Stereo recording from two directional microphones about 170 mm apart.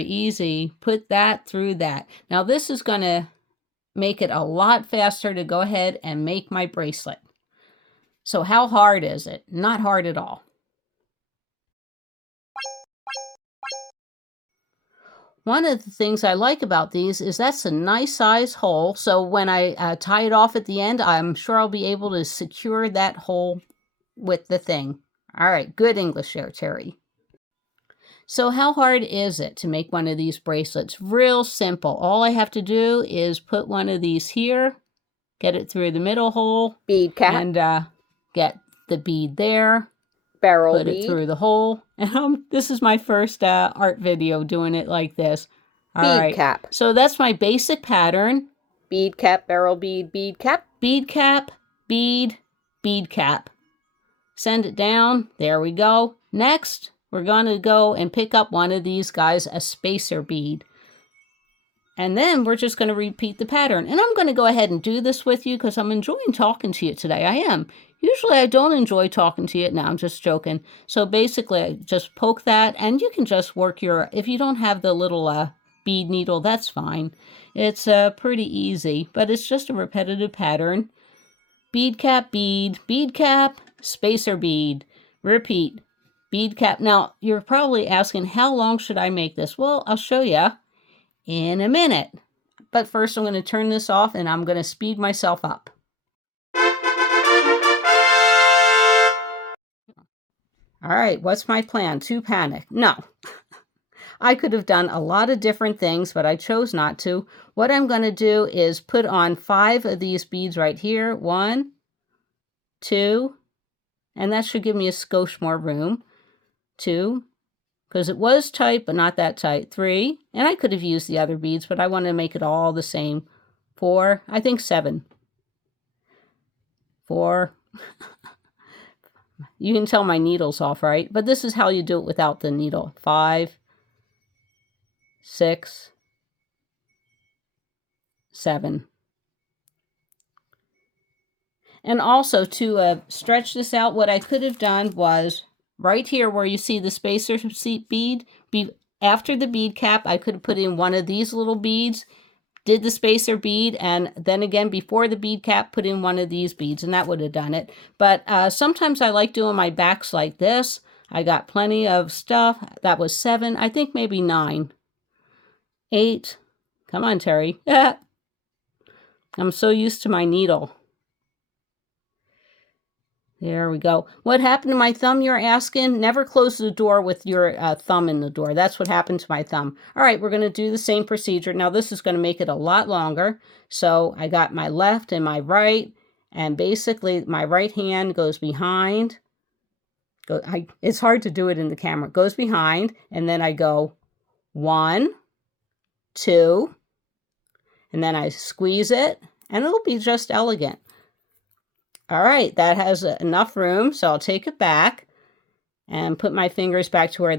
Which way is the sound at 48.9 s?
5° right (ahead or behind).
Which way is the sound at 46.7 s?
40° left (ahead or behind).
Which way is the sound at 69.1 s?
45° left (ahead or behind).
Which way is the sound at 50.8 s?
35° left (ahead or behind).